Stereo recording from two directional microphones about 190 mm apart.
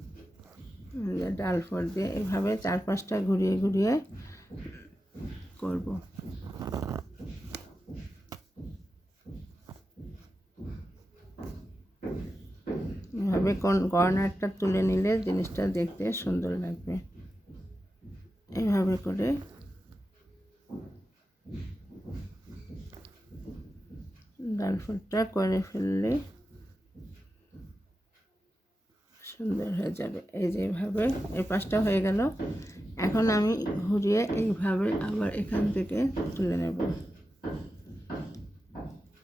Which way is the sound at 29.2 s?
15° left (ahead or behind).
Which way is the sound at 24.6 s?
15° left (ahead or behind).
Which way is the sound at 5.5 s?
5° left (ahead or behind).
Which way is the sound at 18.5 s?
15° left (ahead or behind).